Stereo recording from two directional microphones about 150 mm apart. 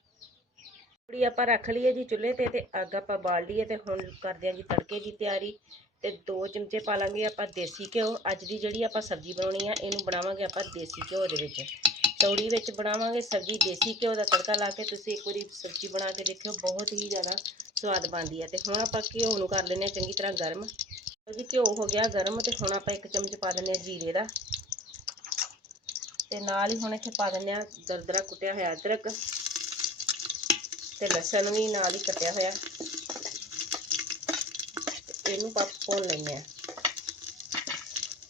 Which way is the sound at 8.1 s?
45° right (ahead or behind).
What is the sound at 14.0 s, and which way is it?
Speech, 35° right (ahead or behind).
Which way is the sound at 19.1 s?
40° right (ahead or behind).